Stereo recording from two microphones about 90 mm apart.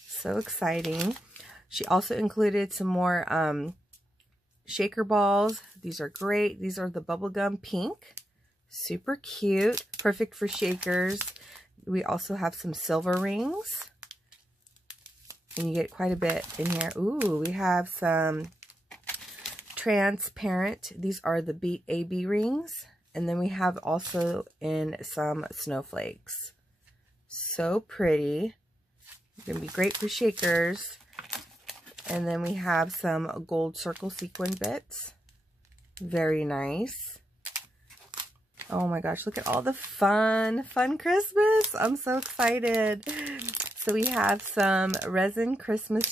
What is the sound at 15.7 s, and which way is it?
Speech, centre (ahead or behind).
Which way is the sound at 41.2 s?
20° right (ahead or behind).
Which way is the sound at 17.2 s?
20° right (ahead or behind).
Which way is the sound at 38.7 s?
20° right (ahead or behind).